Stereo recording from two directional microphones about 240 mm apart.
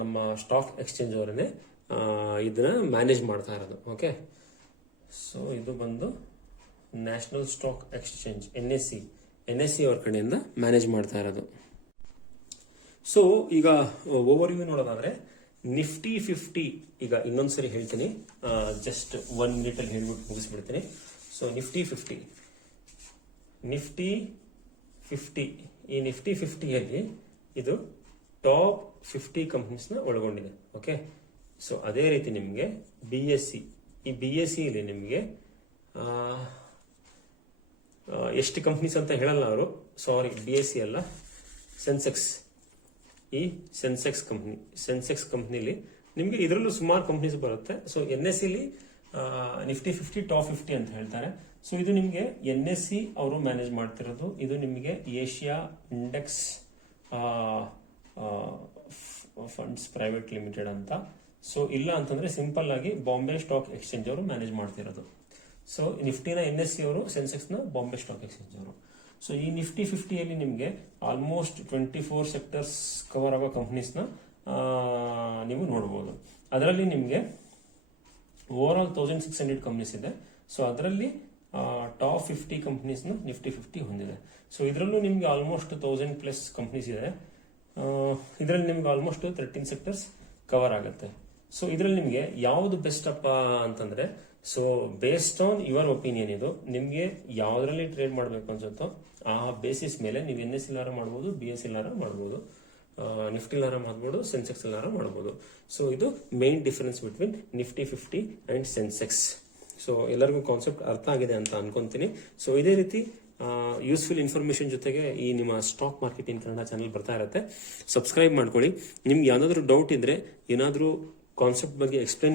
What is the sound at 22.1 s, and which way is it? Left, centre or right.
Speech, left.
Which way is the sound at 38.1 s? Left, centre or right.
Left.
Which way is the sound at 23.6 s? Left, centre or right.
Left.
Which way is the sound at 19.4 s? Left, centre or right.
Left.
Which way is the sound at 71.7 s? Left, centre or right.
Left.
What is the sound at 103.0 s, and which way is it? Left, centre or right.
Speech, left.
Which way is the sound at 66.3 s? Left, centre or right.
Left.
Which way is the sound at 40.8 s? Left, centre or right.
Left.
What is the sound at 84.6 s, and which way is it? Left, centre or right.
Speech, left.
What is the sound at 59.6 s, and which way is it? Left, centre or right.
Speech, left.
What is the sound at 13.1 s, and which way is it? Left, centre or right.
Speech, left.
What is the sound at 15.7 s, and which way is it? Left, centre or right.
Speech, left.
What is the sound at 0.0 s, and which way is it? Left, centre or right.
Speech, left.